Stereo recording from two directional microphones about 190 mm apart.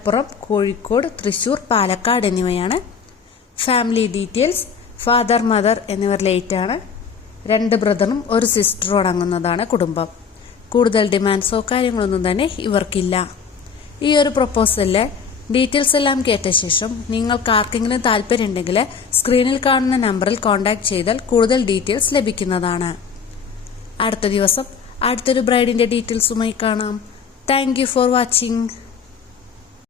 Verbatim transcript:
മലപ്പുറം, കോഴിക്കോട്, തൃശൂർ, പാലക്കാട് എന്നിവയാണ്. Family details: father, mother എന്നിവർ late ആണ്. രണ്ട് ബ്രദറും ഒരു സിസ്റ്ററും അടങ്ങുന്നതാണ് കുടുംബം. കൂടുതൽ ഡിമാൻഡ്സോ കാര്യങ്ങളൊന്നും തന്നെ ഇവർക്കില്ല. ഈ ഒരു പ്രൊപ്പോസലിലെ ഡീറ്റെയിൽസ് എല്ലാം കേട്ട ശേഷം നിങ്ങൾക്ക് ആർക്കെങ്കിലും താല്പര്യമുണ്ടെങ്കിൽ സ്ക്രീനിൽ കാണുന്ന നമ്പറിൽ കോൺടാക്ട് ചെയ്താൽ കൂടുതൽ ഡീറ്റെയിൽസ് ലഭിക്കുന്നതാണ്. അടുത്ത ദിവസം അടുത്തൊരു ബ്രൈഡിന്റെ ഡീറ്റെയിൽസുമായി കാണാം. Thank you for watching.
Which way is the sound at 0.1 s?
20° left (ahead or behind).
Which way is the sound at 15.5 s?
25° left (ahead or behind).